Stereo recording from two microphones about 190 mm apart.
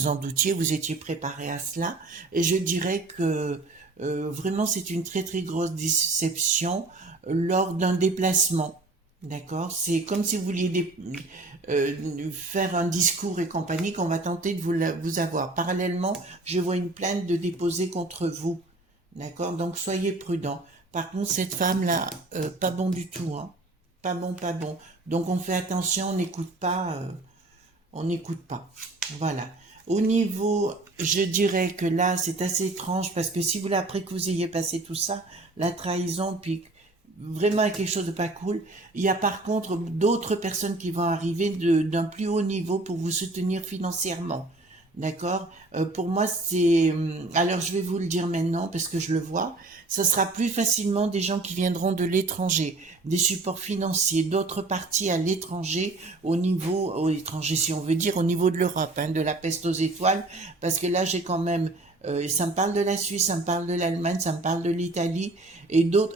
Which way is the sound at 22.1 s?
40° right (ahead or behind).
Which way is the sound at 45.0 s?
40° right (ahead or behind).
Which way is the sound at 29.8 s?
35° right (ahead or behind).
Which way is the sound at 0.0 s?
45° right (ahead or behind).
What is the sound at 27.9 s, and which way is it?
Speech, 40° right (ahead or behind).